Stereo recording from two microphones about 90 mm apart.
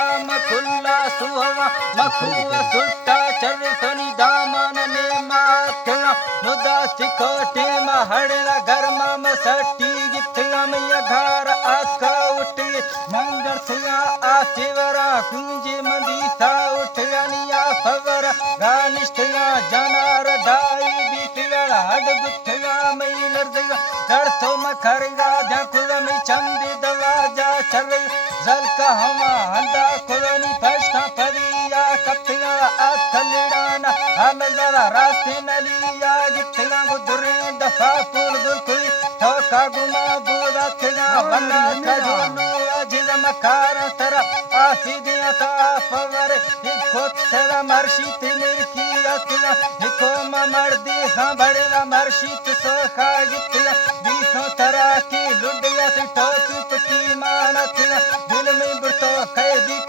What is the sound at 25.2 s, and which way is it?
Music, 35° left (ahead or behind).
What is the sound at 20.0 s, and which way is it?
Music, 55° left (ahead or behind).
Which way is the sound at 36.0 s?
45° left (ahead or behind).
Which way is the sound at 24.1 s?
40° left (ahead or behind).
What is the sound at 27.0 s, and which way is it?
Music, 45° left (ahead or behind).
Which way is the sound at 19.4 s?
65° left (ahead or behind).